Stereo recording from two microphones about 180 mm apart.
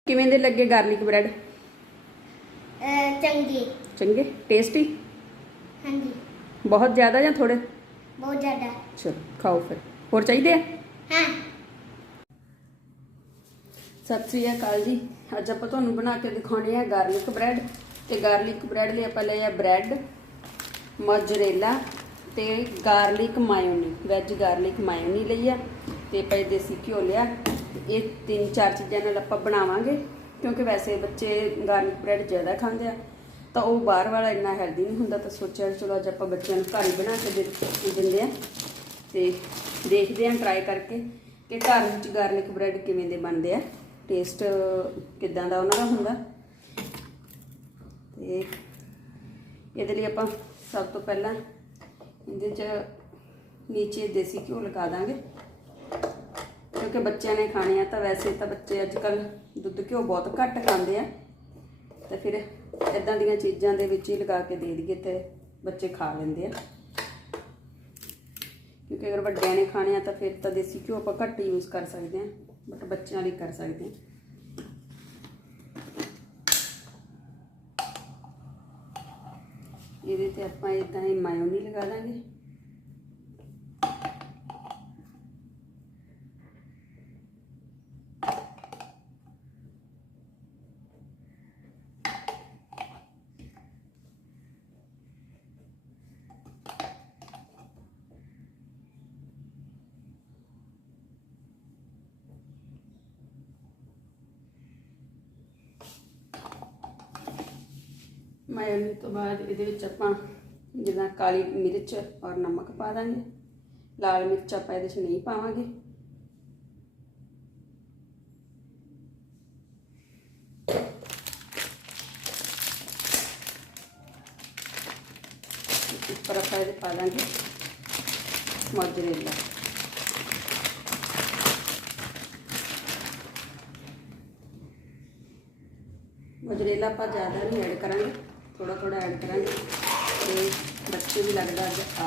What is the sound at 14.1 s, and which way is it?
Speech, 20° left (ahead or behind).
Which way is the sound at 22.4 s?
20° left (ahead or behind).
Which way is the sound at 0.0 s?
10° right (ahead or behind).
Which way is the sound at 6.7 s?
10° right (ahead or behind).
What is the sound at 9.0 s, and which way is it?
A woman's voice, 10° right (ahead or behind).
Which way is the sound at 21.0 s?
15° left (ahead or behind).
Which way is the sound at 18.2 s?
20° left (ahead or behind).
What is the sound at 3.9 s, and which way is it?
A woman's voice, 15° right (ahead or behind).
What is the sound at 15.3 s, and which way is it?
A woman's voice, 15° left (ahead or behind).